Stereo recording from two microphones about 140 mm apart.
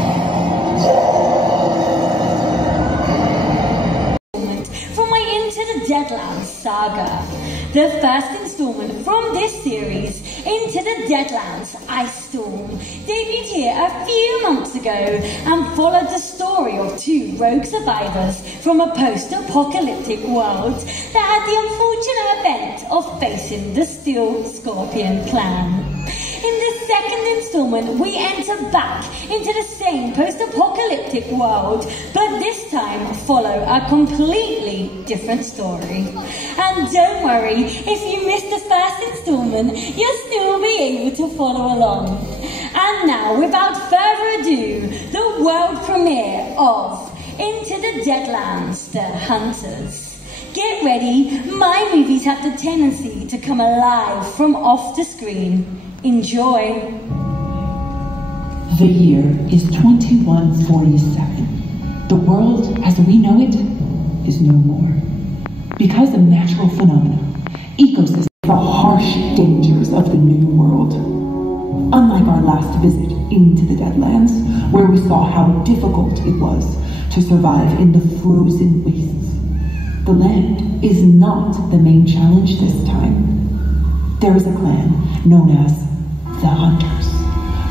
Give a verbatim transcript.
For my Into the Deadlands saga, the first installment from this series, Into the Deadlands Ice Storm, debuted here a few months ago and followed the story of two rogue survivors from a post-apocalyptic world that had the unfortunate event of facing the Steel Scorpion clan. In this second installment, we enter back into the same post-apocalyptic world, but this time follow a completely different story. And don't worry, if you missed the first installment, you'll still be able to follow along. And now, without further ado, the world premiere of Into the Deadlands, The Hunters. Get ready, my movies have the tendency to come alive from off the screen. Enjoy. The year is twenty-one forty-seven. The world as we know it is no more. Because of natural phenomena, ecosystems, the harsh dangers of the new world. Unlike our last visit into the Deadlands, where we saw how difficult it was to survive in the frozen wastes, the land is not the main challenge this time. There is a clan known as the Hunters.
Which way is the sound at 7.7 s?
65° right (ahead or behind).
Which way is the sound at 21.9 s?
60° right (ahead or behind).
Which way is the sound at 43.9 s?
65° right (ahead or behind).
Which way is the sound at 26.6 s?
60° right (ahead or behind).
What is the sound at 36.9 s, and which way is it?
A woman's voice, 60° right (ahead or behind).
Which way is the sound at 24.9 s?
65° right (ahead or behind).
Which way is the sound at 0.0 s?
35° right (ahead or behind).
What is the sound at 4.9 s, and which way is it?
Music, 60° right (ahead or behind).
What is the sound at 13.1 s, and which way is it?
A woman's voice, 65° right (ahead or behind).